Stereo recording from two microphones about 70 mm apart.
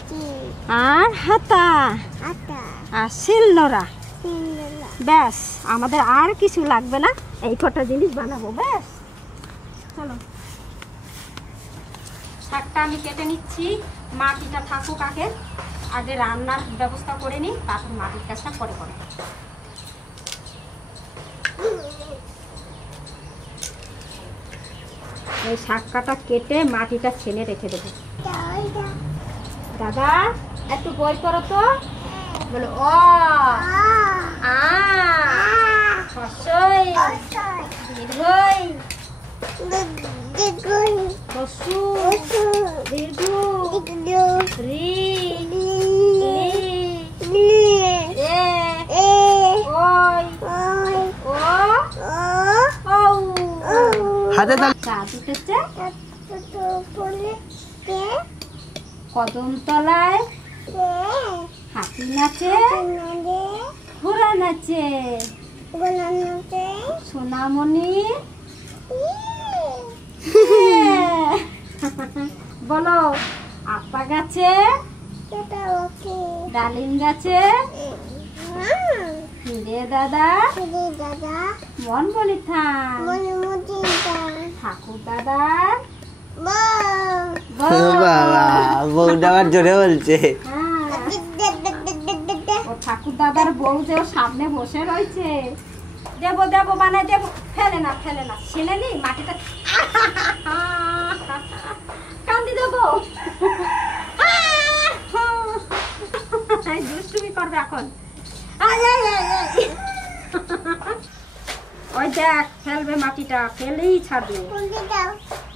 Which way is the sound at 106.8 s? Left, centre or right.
Centre.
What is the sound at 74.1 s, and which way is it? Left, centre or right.
A child's voice, centre.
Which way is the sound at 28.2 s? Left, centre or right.
Left.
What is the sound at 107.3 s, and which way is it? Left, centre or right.
A woman's voice, centre.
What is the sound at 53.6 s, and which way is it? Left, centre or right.
Babbling, right.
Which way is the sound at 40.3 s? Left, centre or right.
Centre.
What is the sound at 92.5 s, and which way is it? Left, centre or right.
Chicken, centre.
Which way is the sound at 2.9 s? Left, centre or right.
Centre.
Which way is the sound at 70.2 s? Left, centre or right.
Centre.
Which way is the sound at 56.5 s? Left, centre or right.
Centre.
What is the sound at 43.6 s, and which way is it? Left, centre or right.
Child singing, centre.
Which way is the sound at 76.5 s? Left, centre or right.
Centre.